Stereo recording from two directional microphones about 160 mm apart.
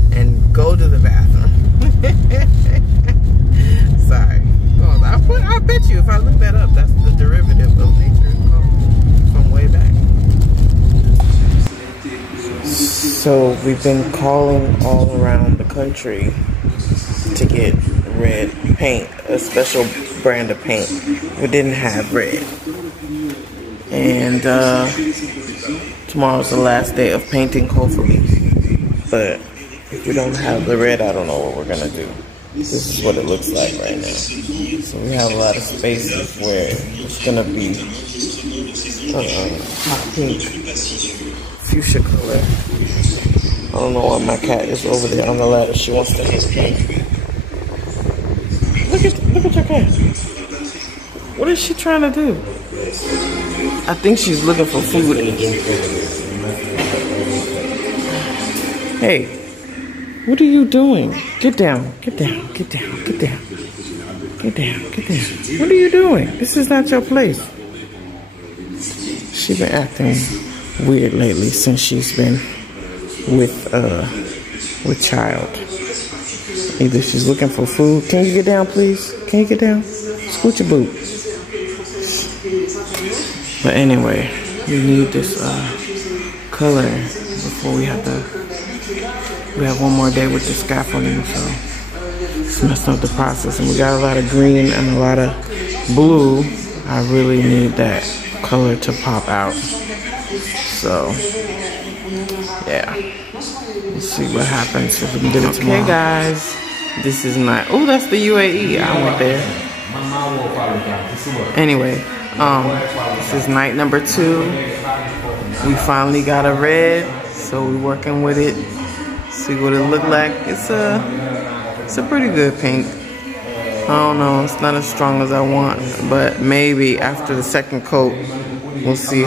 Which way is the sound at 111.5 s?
5° left (ahead or behind).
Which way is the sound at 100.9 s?
5° left (ahead or behind).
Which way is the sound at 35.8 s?
50° left (ahead or behind).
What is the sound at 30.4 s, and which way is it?
Speech, centre (ahead or behind).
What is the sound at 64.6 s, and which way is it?
Music, 10° left (ahead or behind).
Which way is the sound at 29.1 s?
5° left (ahead or behind).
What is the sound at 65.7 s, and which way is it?
Speech, 10° left (ahead or behind).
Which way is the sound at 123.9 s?
15° left (ahead or behind).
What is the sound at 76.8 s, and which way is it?
A man's voice, 20° left (ahead or behind).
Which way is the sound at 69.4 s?
25° left (ahead or behind).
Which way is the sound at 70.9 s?
30° left (ahead or behind).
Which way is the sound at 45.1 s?
25° left (ahead or behind).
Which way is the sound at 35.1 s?
65° left (ahead or behind).